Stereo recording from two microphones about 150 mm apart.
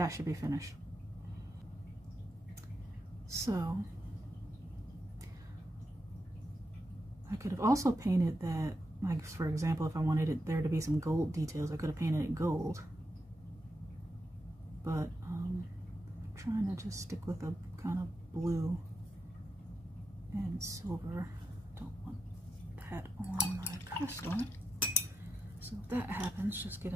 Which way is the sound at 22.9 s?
15° right (ahead or behind).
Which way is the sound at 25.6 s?
15° right (ahead or behind).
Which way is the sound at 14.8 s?
20° right (ahead or behind).